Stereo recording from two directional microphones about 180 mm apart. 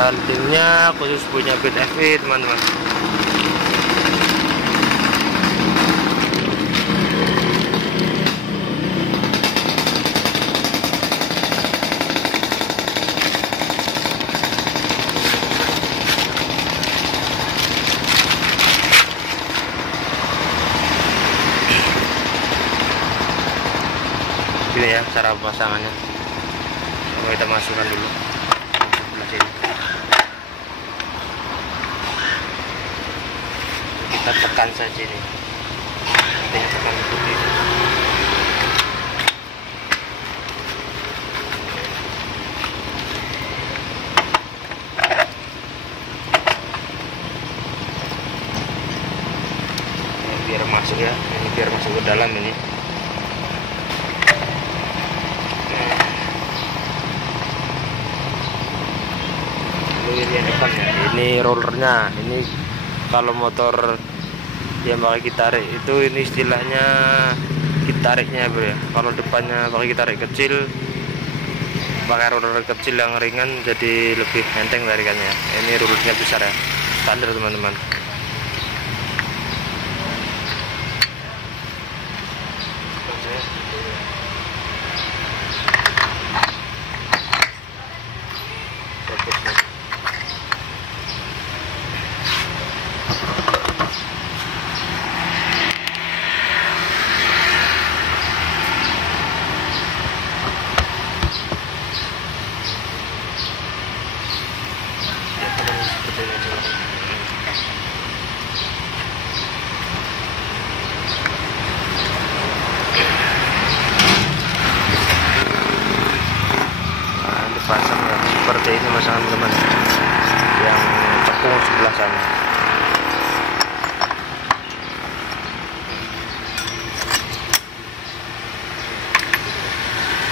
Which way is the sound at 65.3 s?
45° right (ahead or behind).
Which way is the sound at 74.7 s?
50° right (ahead or behind).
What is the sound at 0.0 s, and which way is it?
Speech, 25° right (ahead or behind).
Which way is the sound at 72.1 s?
55° right (ahead or behind).